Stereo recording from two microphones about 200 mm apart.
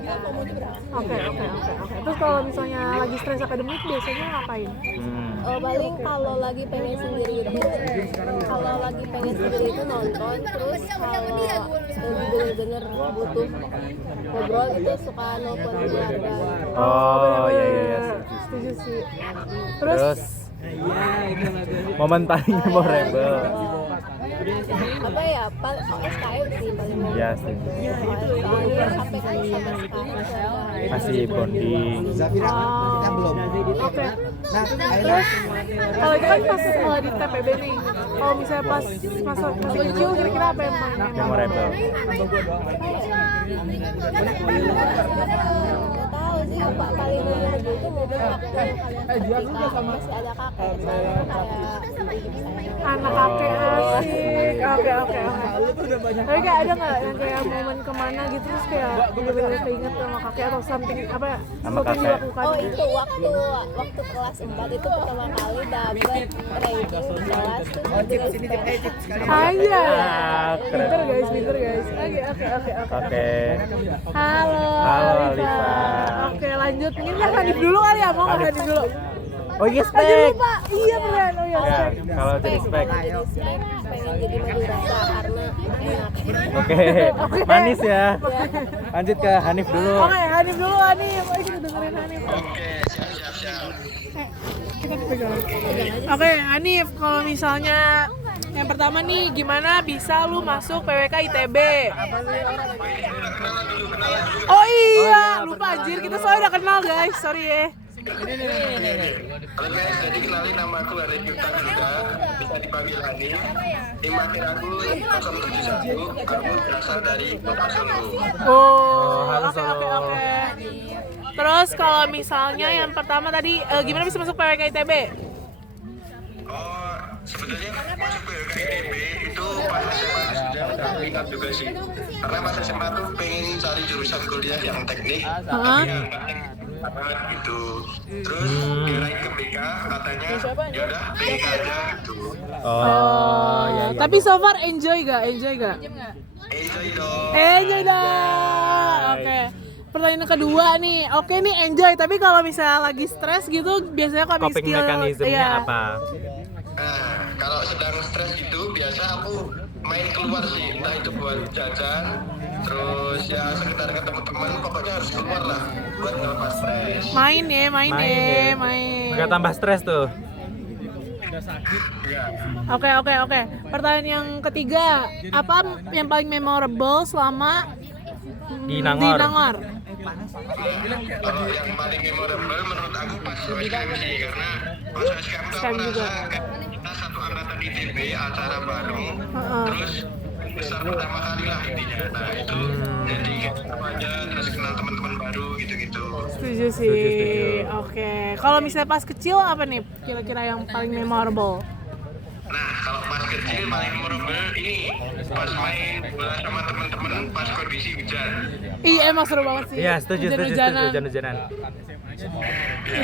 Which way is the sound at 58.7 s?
55° right (ahead or behind).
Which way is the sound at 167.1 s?
15° right (ahead or behind).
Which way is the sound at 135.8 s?
10° left (ahead or behind).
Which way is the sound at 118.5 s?
10° right (ahead or behind).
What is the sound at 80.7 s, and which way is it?
Speech, 15° right (ahead or behind).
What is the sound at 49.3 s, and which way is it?
Speech, 45° right (ahead or behind).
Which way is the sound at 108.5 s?
20° left (ahead or behind).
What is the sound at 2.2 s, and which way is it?
Speech, 15° right (ahead or behind).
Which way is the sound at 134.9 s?
40° left (ahead or behind).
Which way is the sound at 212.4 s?
10° left (ahead or behind).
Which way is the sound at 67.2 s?
45° right (ahead or behind).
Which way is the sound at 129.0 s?
5° right (ahead or behind).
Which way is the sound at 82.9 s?
50° right (ahead or behind).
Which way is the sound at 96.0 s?
10° right (ahead or behind).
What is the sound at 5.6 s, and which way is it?
Speech, 25° left (ahead or behind).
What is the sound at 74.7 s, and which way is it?
Speech, 5° right (ahead or behind).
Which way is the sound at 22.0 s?
Centre (ahead or behind).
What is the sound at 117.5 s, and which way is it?
Speech, 50° right (ahead or behind).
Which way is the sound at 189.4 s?
20° right (ahead or behind).